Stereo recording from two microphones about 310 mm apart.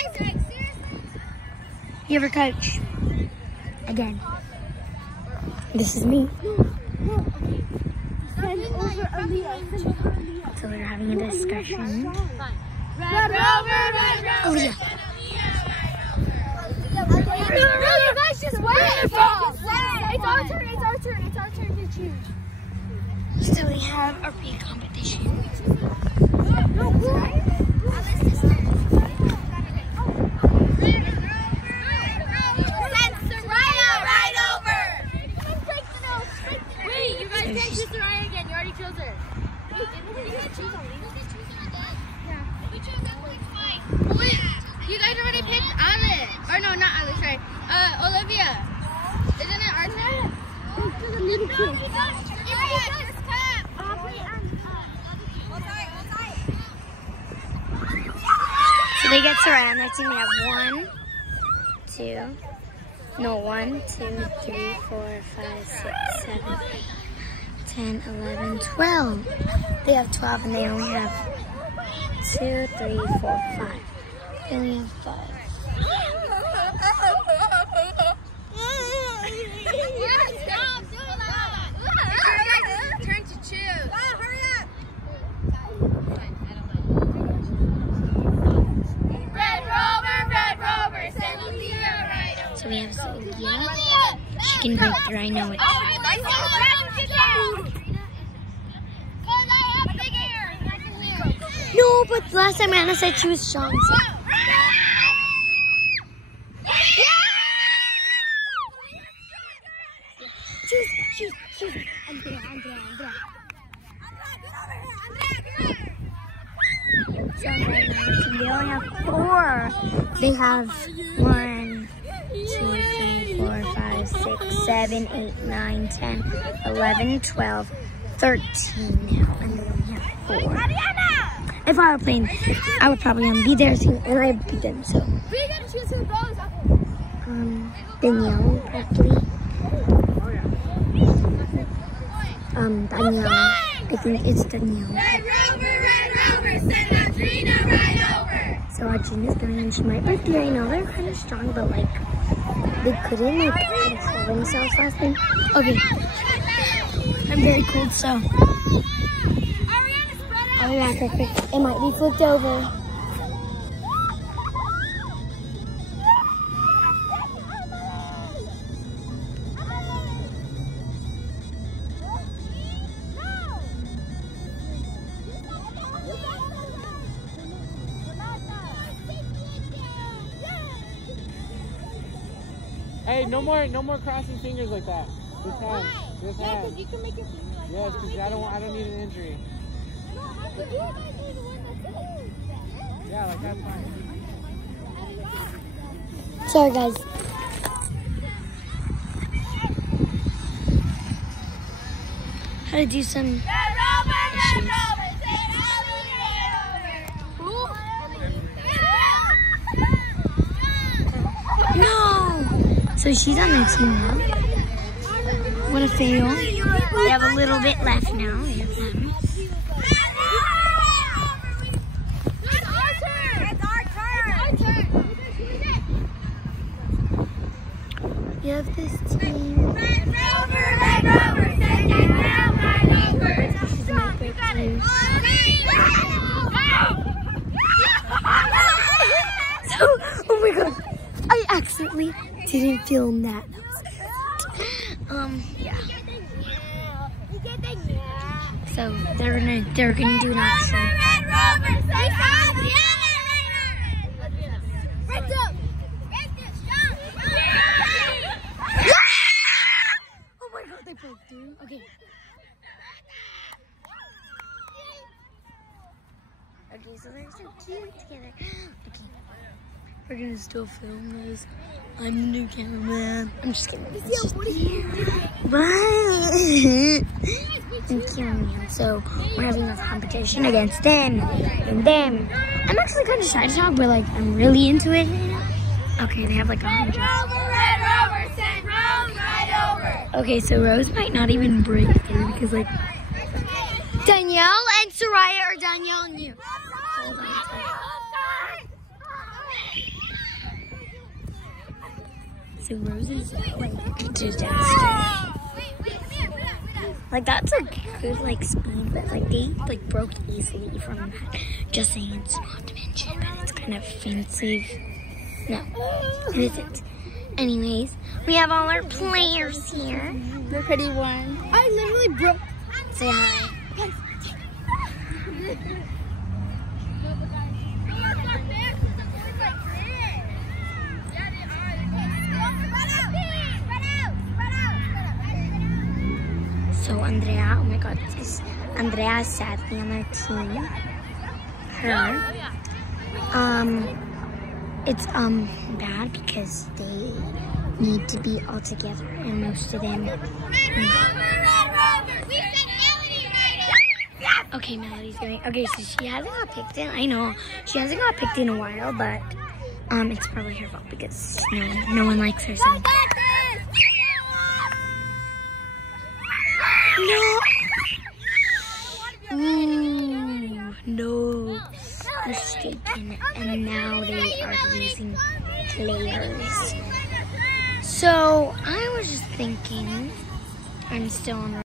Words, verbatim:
You're a coach. Again. This is me. So we're having a discussion. Red Rover, Red Rover. Oh yeah. No, no, no, you guys just wait. It's our turn. It's our turn. It's our turn to choose. So we have a pre-competition. No, right? Uh, Olivia, isn't it our turn? It's a little kid. So they get to run on their team. We have one, two, no, one, two, three, four, five, six, seven, eight, ten, eleven, twelve. They have twelve and they only have two, three, four, five. They only have five. So we have Sylvia. She can break through. I know it. Oh, no, but last time Anna said she was strong. So. Choose, choose, choose. Andrea, Andrea, Andrea. So right now, they only have four. They have one, two, three, four, five, six, seven, eight, nine, ten, eleven, twelve, thirteen now, and they only have four. If I were playing, I would probably um, be there too, and I'd beat them. So, um, Danielle, practically. Um, Danielle. I think it's Danielle. Red Rover, Red Rover, send Audrina right over. So Audrina's going and she might break through. I know they're kind of strong, but like they couldn't like control themselves last time. Okay, I'm very cold, so. Oh yeah, perfect. It might be flipped over. Hey, no more, no more crossing fingers like that. Just hands, just hands. Yeah, because you can make your finger like yes, that. Yes, because I don't, I don't need an injury. No, I have to do it. I need the one that's it. Yeah, like that's fine. Sorry, guys. How to do some. No! So she's on the team now. What a fail. We have a little bit left now. We have them. It's our turn! It's our turn! We have this team. Red Rover, Red Rover, say that now, my Rover. This is my breakthrough. So, oh my god. I accidentally didn't film that. Um, yeah. So they're gonna they're gonna do an action. Oh my god, they broke through. Okay. Okay, so they're so cute together. Okay. We're gonna still film this. I'm the new cameraman. I'm just kidding. It's just Bye. I'm cameraman. So we're having a competition against them and them. I'm actually kind of shy to talk, but like I'm really into it. Okay, they have like a hundred. Red Rover, send Rose right over. Okay, so Rose might not even break through because like Danielle and Soraya are Danielle and you. Hold on. So Rose is like disaster. Like that's a good like speed, but like they like broke easily from that. Just saying, it's not to mention, but it's kind of offensive. No, it isn't. Anyways, we have all our players here. The pretty one. I literally broke. Say hi. So Andrea, oh my god, this Andrea is sadly on our team. Her. Um, it's um bad because they need to be all together, and most of them. Okay, Melody's going. Okay, so she hasn't got picked in. I know she hasn't got picked in a while, but um, it's probably her fault because no, no one likes her. So. No. Ooh, no. Mistaken. And now they are losing players. So I was just thinking, I'm still on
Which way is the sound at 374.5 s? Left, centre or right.
Left.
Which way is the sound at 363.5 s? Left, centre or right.
Left.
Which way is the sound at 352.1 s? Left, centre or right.
Right.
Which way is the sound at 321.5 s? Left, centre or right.
Centre.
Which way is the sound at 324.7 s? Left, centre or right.
Centre.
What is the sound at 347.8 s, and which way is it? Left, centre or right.
A woman's voice, centre.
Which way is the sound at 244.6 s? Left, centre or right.
Centre.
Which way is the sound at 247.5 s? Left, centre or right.
Centre.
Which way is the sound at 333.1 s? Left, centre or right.
Centre.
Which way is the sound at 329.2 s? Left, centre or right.
Left.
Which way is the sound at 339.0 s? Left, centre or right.
Centre.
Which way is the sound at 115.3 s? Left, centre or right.
Right.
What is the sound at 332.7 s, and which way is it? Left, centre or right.
Vehicle, centre.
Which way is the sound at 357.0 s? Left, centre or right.
Centre.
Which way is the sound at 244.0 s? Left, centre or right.
Centre.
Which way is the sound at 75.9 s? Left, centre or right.
Right.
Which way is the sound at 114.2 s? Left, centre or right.
Centre.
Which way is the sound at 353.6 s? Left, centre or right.
Centre.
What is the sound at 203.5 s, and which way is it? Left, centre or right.
Crowd, centre.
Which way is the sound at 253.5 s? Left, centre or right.
Right.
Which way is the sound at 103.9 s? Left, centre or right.
Right.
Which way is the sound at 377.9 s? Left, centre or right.
Centre.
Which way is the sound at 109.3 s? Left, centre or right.
Right.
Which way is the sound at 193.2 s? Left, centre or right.
Left.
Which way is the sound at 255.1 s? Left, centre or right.
Centre.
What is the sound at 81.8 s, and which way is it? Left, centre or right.
Vehicle, right.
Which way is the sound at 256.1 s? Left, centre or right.
Left.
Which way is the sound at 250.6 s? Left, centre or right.
Centre.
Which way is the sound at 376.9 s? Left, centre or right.
Left.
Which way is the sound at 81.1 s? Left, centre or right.
Right.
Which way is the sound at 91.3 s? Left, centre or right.
Left.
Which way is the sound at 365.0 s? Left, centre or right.
Left.